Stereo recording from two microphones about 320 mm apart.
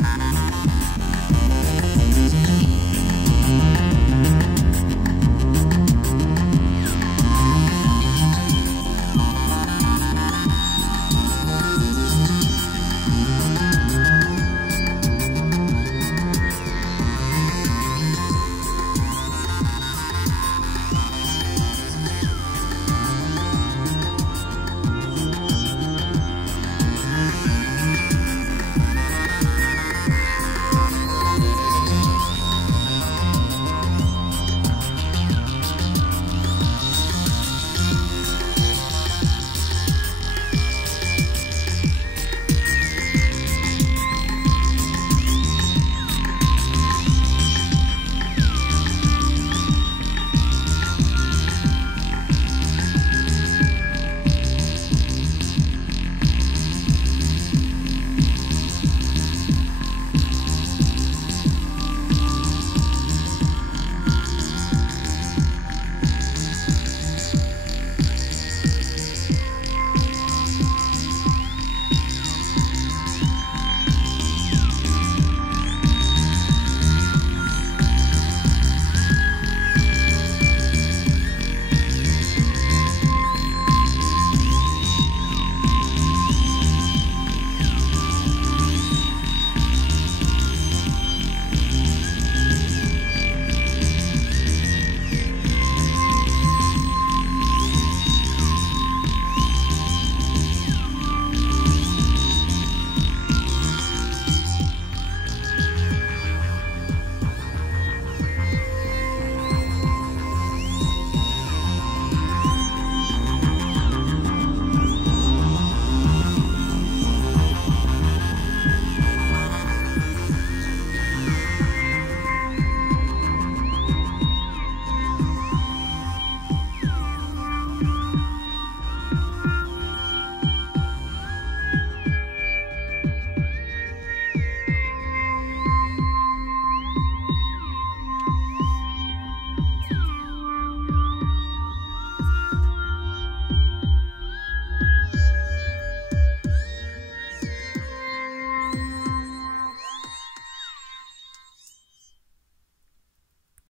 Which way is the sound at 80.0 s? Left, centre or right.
Centre.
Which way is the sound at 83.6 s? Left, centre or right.
Centre.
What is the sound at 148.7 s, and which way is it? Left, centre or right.
Music, centre.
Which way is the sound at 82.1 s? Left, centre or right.
Right.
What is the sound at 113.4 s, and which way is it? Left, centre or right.
Music, right.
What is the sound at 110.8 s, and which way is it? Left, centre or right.
Music, right.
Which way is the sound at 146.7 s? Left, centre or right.
Right.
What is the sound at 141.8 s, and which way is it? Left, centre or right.
Music, centre.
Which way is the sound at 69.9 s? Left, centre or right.
Right.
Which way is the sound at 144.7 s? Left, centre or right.
Centre.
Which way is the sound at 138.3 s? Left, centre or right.
Centre.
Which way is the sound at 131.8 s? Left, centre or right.
Right.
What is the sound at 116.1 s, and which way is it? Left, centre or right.
Music, right.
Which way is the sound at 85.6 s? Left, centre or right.
Centre.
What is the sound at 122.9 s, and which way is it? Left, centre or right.
Music, right.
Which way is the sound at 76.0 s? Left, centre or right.
Centre.